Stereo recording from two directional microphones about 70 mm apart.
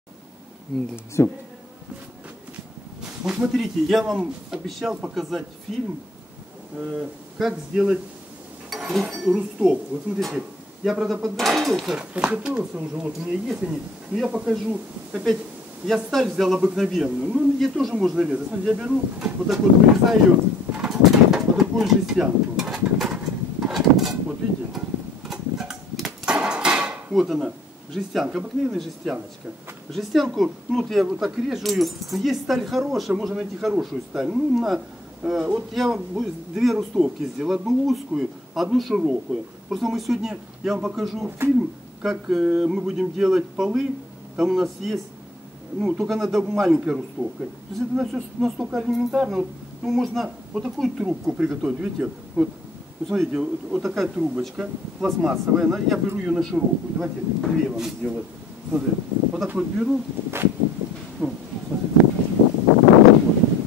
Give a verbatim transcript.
Да. Все. Вот смотрите, я вам обещал показать фильм, э, как сделать русток. Вот смотрите, я, правда, подготовился, подготовился уже, вот у меня есть они, но я покажу. Опять, я сталь взял обыкновенную, ну, ей тоже можно резать. Смотрите, я беру, вот так вот вырезаю ее, вот такую жестянку. Вот видите? Вот она, жестянка, обыкновенная жестяночка. Жестянку, ну вот я вот так режу ее. Есть сталь хорошая, можно найти хорошую сталь. Ну, на, э, вот я две рустовки сделал, одну узкую, одну широкую. Просто мы сегодня, я вам покажу фильм, как э, мы будем делать полы. Там у нас есть, ну, только надо маленькой рустовкой. То есть это на все настолько элементарно. Вот, ну, можно вот такую трубку приготовить, видите, вот. Вот смотрите, вот, вот такая трубочка, пластмассовая, она, я беру ее на широкую. Давайте две вам сделаю. Смотрите, вот так вот беру. Вот, смотрите.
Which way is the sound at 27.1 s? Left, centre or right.
Centre.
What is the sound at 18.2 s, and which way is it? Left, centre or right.
Speech, centre.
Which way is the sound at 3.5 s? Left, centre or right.
Centre.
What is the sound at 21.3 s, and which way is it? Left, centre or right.
Speech, centre.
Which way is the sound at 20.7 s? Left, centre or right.
Centre.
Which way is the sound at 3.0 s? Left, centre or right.
Centre.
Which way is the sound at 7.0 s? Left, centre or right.
Centre.